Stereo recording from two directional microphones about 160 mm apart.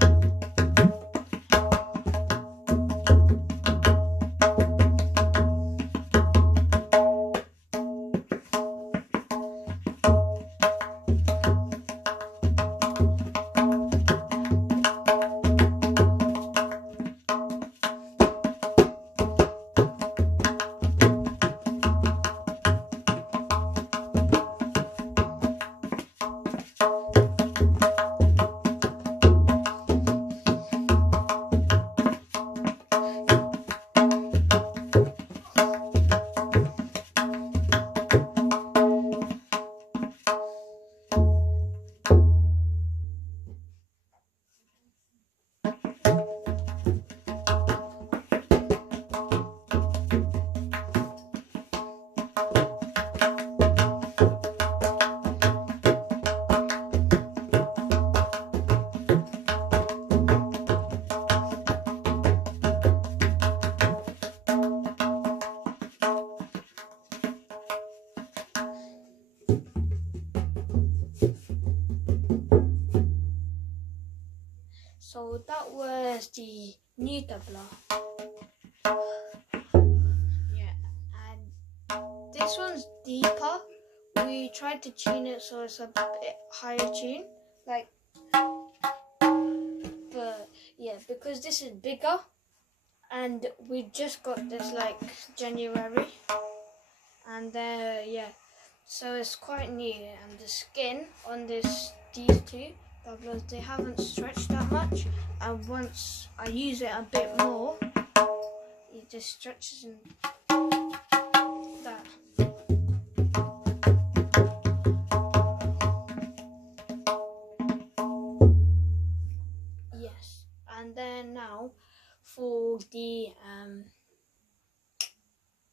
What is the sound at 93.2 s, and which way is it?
Speech, 5° left (ahead or behind).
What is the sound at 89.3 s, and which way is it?
Music, 10° left (ahead or behind).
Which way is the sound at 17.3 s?
15° left (ahead or behind).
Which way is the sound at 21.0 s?
15° left (ahead or behind).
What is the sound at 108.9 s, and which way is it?
Music, 5° left (ahead or behind).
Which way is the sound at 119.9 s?
5° left (ahead or behind).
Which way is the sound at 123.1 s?
5° left (ahead or behind).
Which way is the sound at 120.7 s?
5° left (ahead or behind).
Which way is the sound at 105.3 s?
10° left (ahead or behind).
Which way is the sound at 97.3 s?
5° left (ahead or behind).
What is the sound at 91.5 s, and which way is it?
Speech, 5° left (ahead or behind).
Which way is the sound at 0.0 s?
15° left (ahead or behind).